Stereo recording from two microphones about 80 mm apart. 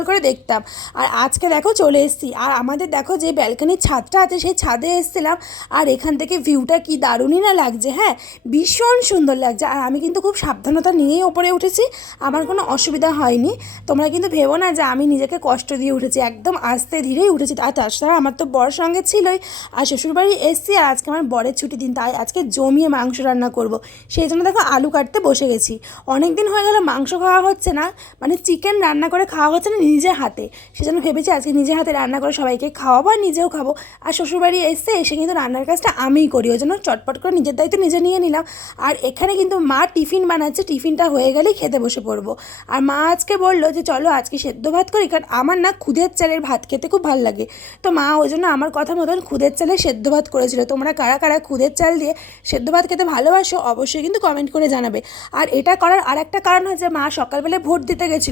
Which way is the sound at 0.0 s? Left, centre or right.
Left.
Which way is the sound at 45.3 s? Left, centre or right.
Left.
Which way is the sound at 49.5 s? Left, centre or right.
Left.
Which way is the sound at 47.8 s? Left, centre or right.
Left.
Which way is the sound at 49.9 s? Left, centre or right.
Left.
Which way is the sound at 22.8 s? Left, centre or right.
Left.